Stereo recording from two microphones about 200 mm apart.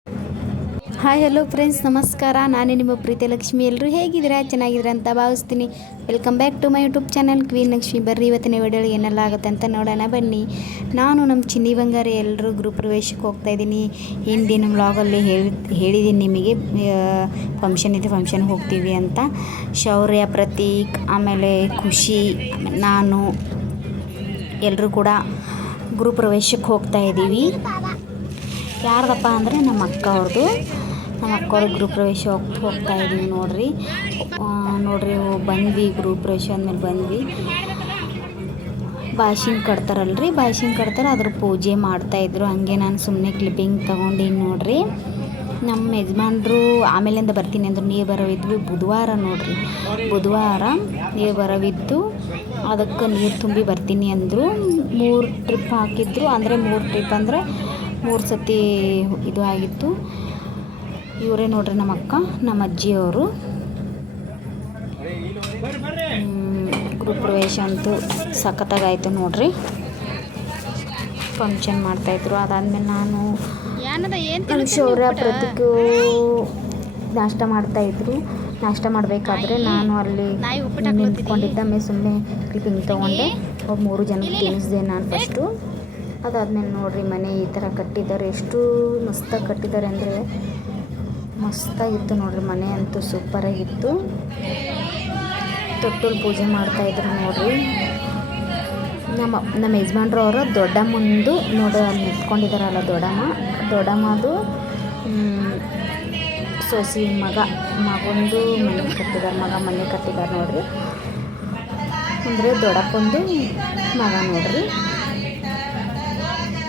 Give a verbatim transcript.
Hi hello friends, ನಮಸ್ಕಾರ. ನಾನೇ ನಿಮ್ಮ ಪ್ರೀತಿ ಲಕ್ಷ್ಮಿ. ಎಲ್ಲರೂ ಹೇಗಿದ್ದೀರಾ? ಚೆನ್ನಾಗಿದ್ದೀರಾ ಅಂತ ಭಾವಿಸ್ತೀನಿ. Welcome back to my YouTube channel queen Lakshmi. ಬರ್ರಿ ಇವತ್ತಿನ ವಿಡಿಯೋಲಿ ಏನೆಲ್ಲ ಆಗುತ್ತೆ ಅಂತ ನೋಡೋಣ ಬನ್ನಿ. ನಾನು ನಮ್ಮ ಚಿನ್ನಿ ಬಂಗಾರಿ ಎಲ್ಲರೂ ಗೃಹ ಪ್ರವೇಶಕ್ಕೆ ಹೋಗ್ತಾಯಿದ್ದೀನಿ. ಹಿಂದಿನ ವ್ಲಾಗಲ್ಲಿ ಹೇಳಿ ಹೇಳಿದ್ದೀನಿ ನಿಮಗೆ ಫಂಕ್ಷನ್ ಇದೆ, ಫಂಕ್ಷನ್ಗೆ ಹೋಗ್ತೀವಿ ಅಂತ. ಶೌರ್ಯ, ಪ್ರತೀಕ್, ಆಮೇಲೆ ಖುಷಿ, ನಾನು ಎಲ್ಲರೂ ಕೂಡ ಗೃಹ ಪ್ರವೇಶಕ್ಕೆ ಹೋಗ್ತಾಯಿದ್ದೀವಿ. ಯಾರ್ದಪ್ಪ ಅಂದರೆ ನಮ್ಮ ಅಕ್ಕ ಅವ್ರದ್ದು. ನಮ್ಮ ಅಕ್ಕವ್ರ ಗೃಹ ಪ್ರವೇಶ ಹೋಗಿ ಹೋಗ್ತಾ ಇದ್ದೀವಿ ನೋಡ್ರಿ ನೋಡ್ರಿ ಬಂದ್ವಿ. ಗೃಹ ಪ್ರವೇಶ ಅಂದಮೇಲೆ ಬಂದ್ವಿ. ಬಾಶಿಂಗ್ ಕಟ್ತಾರಲ್ರಿ, ಬಾಶಿಂಗ್ ಕಟ್ತಾರೆ, ಅದ್ರ ಪೂಜೆ ಮಾಡ್ತಾಯಿದ್ರು. ಹಾಗೆ ನಾನು ಸುಮ್ಮನೆ ಕ್ಲಿಪ್ಪಿಂಗ್ ತೊಗೊಂಡಿನಿ ನೋಡ್ರಿ. ನಮ್ಮ ಯಜಮಾನ್ರು ಆಮೇಲಿಂದ ಬರ್ತೀನಿ ಅಂದ್ರೆ ನೀರು ಬರೋವಿದ್ವಿ. ಬುಧವಾರ ನೋಡ್ರಿ, ಬುಧವಾರ ನೀರು ಬರೋವಿದ್ದು ಅದಕ್ಕೆ ನೀರು ತುಂಬಿ ಬರ್ತೀನಿ ಅಂದರು. ಮೂರು ಟ್ರಿಪ್ ಹಾಕಿದ್ರು. ಅಂದರೆ ಮೂರು ಟ್ರಿಪ್ ಅಂದರೆ ಮೂರು ಸತಿ ಇದು ಆಗಿತ್ತು. ಇವರೇ ನೋಡ್ರಿ ನಮ್ಮ ಅಕ್ಕ, ನಮ್ಮ ಅಜ್ಜಿಯವರು. ಗೃಹ ಪ್ರವೇಶ ಅಂತೂ ಸಖತ್ತಾಗಾಯಿತು ನೋಡ್ರಿ. ಫಂಕ್ಷನ್ ಮಾಡ್ತಾಯಿದ್ರು. ಅದಾದಮೇಲೆ ನಾನು ಶೌರ್ಯ, ಪ್ರತೀಕ್ ನಾಷ್ಟ ಮಾಡ್ತಾಯಿದ್ರು. ನಾಷ್ಟ ಮಾಡಬೇಕಾದ್ರೆ ನಾನು ಅಲ್ಲಿ ನಿಂತ್ಕೊಂಡಿದ್ದ ಮೇಲೆ ಸುಮ್ಮನೆ ಕ್ಲಿಪ್ಪಿಂಗ್ ತೊಗೊಂಡೆ. ಅವ್ರು ಮೂರು ಜನಕ್ಕೆ ತಿನ್ನಿಸಿದೆ ನಾನು ಫಸ್ಟು. ಅದಾದಮೇಲೆ ನೋಡಿರಿ ಮನೆ ಈ ಥರ ಕಟ್ಟಿದ್ದಾರೆ. ಎಷ್ಟು ಮಸ್ತಾಗಿ ಕಟ್ಟಿದ್ದಾರೆ ಅಂದರೆ ಮಸ್ತಾಗಿತ್ತು ನೋಡಿರಿ. ಮನೆ ಅಂತೂ ಸೂಪರಾಗಿತ್ತು. ತೊಟ್ಟಲು ಪೂಜೆ ಮಾಡ್ತಾಯಿದ್ರು ನೋಡಿರಿ. ನಮ್ಮ ನಮ್ಮ ಯಜಮಾನ್ರು ಅವರು ದೊಡ್ಡಮ್ಮಂದು ನೋಡಿ ಅಲ್ಲಿ ನಿಂತ್ಕೊಂಡಿದ್ದಾರಲ್ಲ, ದೊಡ್ಡಮ್ಮ ದೊಡ್ಡಮ್ಮದು ಸೊಸಿ ಮಗ ಮಗೊಂದು ಮನೆ ಕಟ್ಟಿದ್ದಾರೆ. ಮಗ ಮನೆ ಕಟ್ಟಿದ್ದಾರೆ ನೋಡಿರಿ. ಅಂದರೆ ದೊಡ್ಡಪ್ಪಂದು ಮಗ ನೋಡಿರಿ.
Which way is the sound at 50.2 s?
25° left (ahead or behind).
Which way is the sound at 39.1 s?
25° left (ahead or behind).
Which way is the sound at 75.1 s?
Centre (ahead or behind).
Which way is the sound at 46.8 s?
30° left (ahead or behind).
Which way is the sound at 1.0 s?
50° left (ahead or behind).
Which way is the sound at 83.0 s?
20° right (ahead or behind).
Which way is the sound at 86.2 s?
20° left (ahead or behind).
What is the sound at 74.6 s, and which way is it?
A woman's voice, 20° left (ahead or behind).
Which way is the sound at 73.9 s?
5° left (ahead or behind).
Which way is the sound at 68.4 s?
30° left (ahead or behind).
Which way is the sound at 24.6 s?
40° left (ahead or behind).